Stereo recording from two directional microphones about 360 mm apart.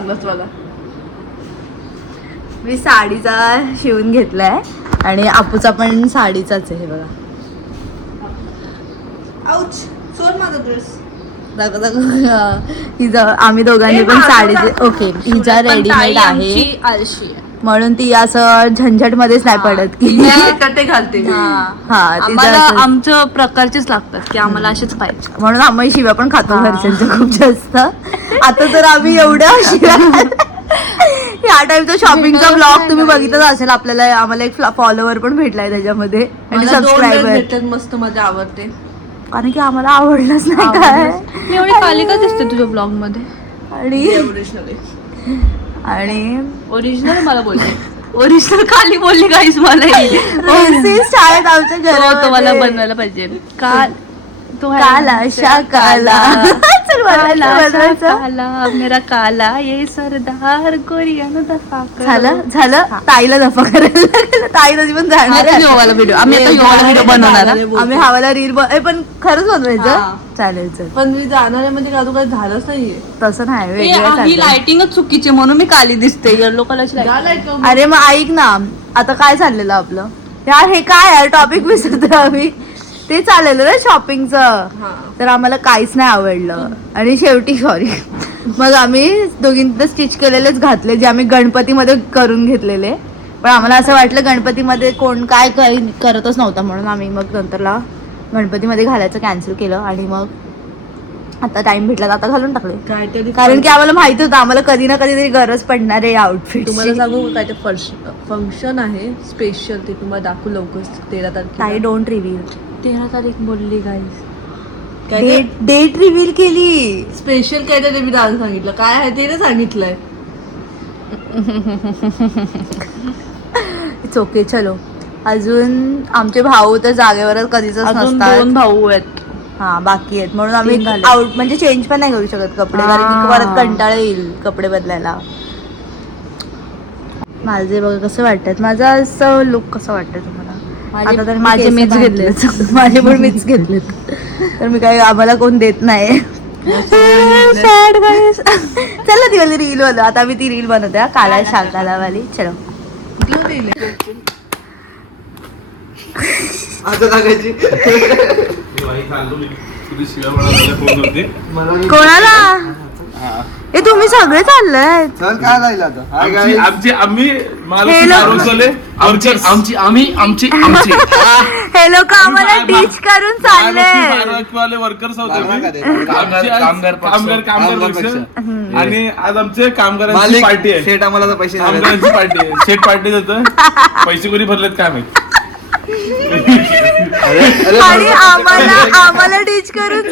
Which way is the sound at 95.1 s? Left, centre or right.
Centre.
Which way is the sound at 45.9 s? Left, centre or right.
Centre.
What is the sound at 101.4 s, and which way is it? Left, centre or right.
A woman's voice, centre.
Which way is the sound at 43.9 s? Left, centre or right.
Centre.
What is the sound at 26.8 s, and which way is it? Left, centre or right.
A man's voice, centre.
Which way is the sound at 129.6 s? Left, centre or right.
Centre.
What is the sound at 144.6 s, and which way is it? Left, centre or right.
A woman's voice, centre.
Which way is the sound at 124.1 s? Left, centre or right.
Centre.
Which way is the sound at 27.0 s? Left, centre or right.
Centre.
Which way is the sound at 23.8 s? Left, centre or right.
Centre.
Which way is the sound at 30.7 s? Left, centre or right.
Centre.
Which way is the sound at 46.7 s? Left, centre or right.
Centre.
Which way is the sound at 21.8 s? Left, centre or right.
Centre.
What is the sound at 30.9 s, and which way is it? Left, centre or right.
A man's voice, centre.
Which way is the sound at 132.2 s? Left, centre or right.
Centre.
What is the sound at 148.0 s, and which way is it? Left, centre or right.
A woman's voice, centre.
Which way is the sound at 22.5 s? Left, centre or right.
Centre.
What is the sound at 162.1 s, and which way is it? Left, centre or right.
A woman's voice, centre.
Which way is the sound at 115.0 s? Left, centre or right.
Centre.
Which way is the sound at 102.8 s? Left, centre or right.
Centre.